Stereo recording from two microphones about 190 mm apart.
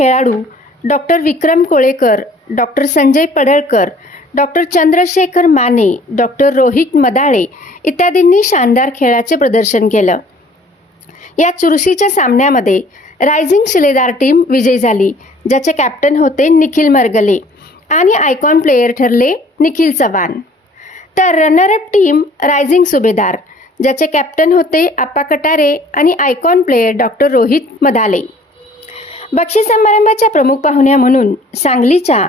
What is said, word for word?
खेळाडू डॉक्टर विक्रम Kolekar, doctor Sanjay Padalkar, doctor Chandrashekhar Mane, doctor Rohit मदाळे इत्यादींनी शानदार खेळाचे प्रदर्शन केलं. या चुरशीच्या सामन्यामध्ये रायझिंग शिलेदार टीम विजयी झाली, ज्याचे कॅप्टन होते निखिल मरगले आणि आयकॉन प्लेयर ठरले निखिल चव्हाण. तर रनरअप टीम रायझिंग सुभेदार, ज्याचे कॅप्टन होते आप्पा कटारे आणि आयकॉन प्लेयर डॉक्टर रोहित मदाले. बक्षीस समारंभाच्या प्रमुख पाहुण्या म्हणून सांगलीच्या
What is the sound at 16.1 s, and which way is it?
A woman's voice, 40° left (ahead or behind).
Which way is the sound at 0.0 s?
35° left (ahead or behind).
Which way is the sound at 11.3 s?
40° left (ahead or behind).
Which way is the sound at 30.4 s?
45° left (ahead or behind).